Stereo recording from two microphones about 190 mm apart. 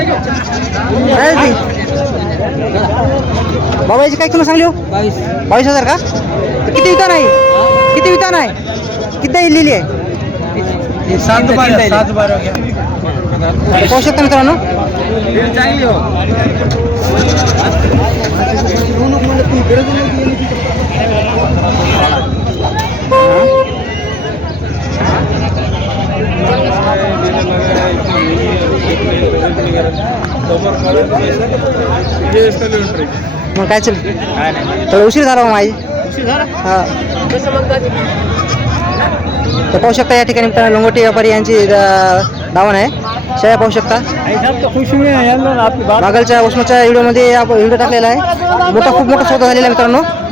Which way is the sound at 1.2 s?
5° right (ahead or behind).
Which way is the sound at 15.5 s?
60° left (ahead or behind).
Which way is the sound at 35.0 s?
Centre (ahead or behind).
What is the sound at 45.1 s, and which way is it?
Speech, 40° right (ahead or behind).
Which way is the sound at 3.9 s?
15° left (ahead or behind).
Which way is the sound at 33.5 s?
5° right (ahead or behind).